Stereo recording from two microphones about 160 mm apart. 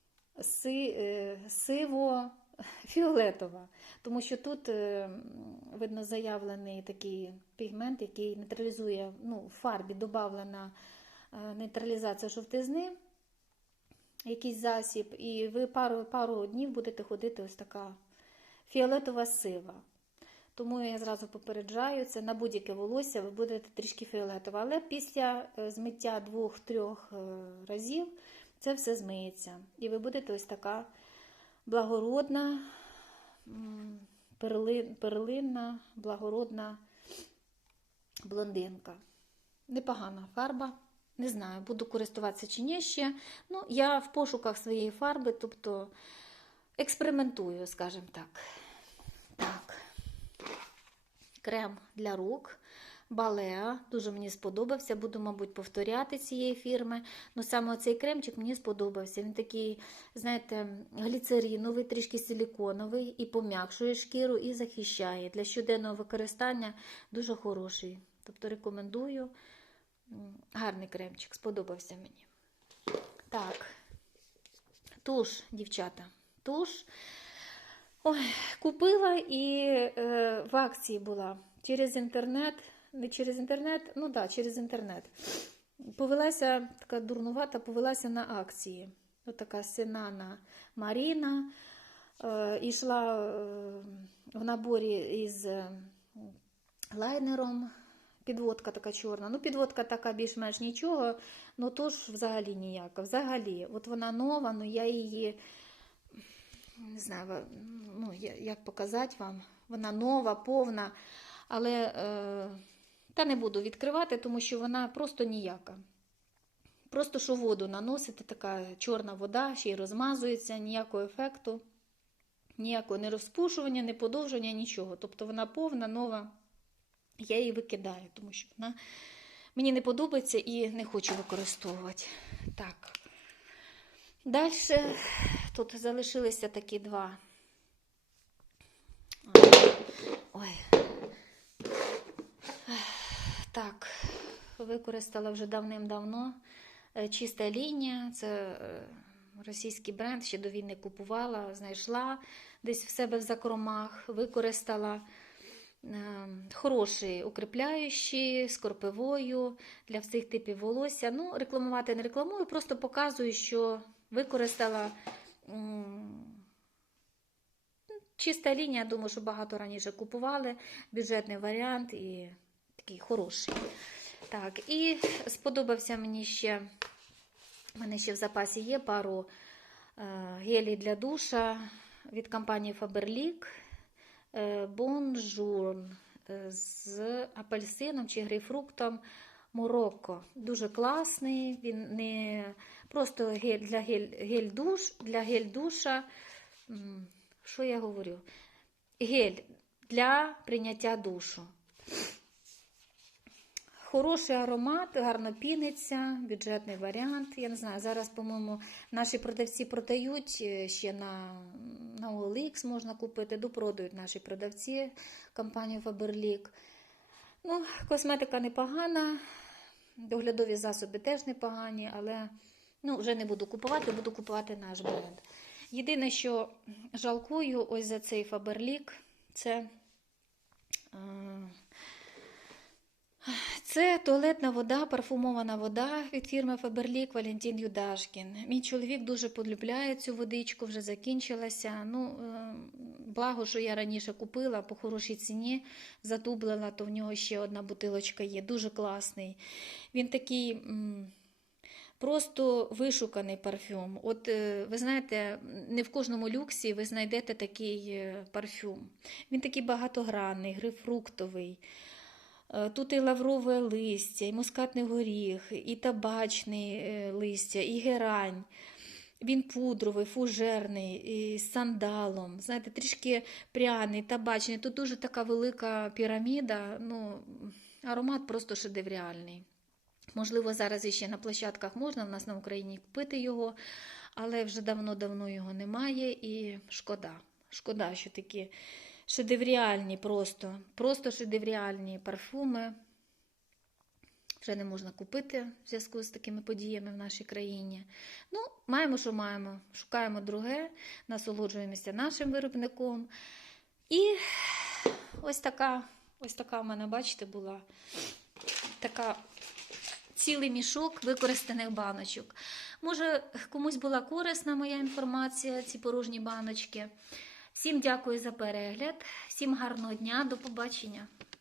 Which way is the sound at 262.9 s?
10° right (ahead or behind).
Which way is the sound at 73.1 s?
15° left (ahead or behind).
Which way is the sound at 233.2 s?
Centre (ahead or behind).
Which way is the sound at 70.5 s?
10° left (ahead or behind).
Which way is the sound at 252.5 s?
5° right (ahead or behind).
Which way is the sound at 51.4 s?
Centre (ahead or behind).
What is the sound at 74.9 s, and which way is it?
A woman's voice, 10° left (ahead or behind).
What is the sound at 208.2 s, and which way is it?
Speech, 25° left (ahead or behind).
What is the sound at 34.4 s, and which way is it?
A woman's voice, 15° left (ahead or behind).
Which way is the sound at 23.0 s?
15° left (ahead or behind).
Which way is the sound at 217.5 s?
15° left (ahead or behind).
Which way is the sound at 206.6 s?
15° left (ahead or behind).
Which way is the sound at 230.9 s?
Centre (ahead or behind).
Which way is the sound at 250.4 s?
5° right (ahead or behind).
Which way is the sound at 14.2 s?
10° left (ahead or behind).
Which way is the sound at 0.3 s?
15° left (ahead or behind).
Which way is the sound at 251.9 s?
5° right (ahead or behind).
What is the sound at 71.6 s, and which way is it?
Speech, centre (ahead or behind).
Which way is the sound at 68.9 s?
10° left (ahead or behind).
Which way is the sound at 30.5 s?
15° left (ahead or behind).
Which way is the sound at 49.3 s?
20° right (ahead or behind).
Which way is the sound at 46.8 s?
10° left (ahead or behind).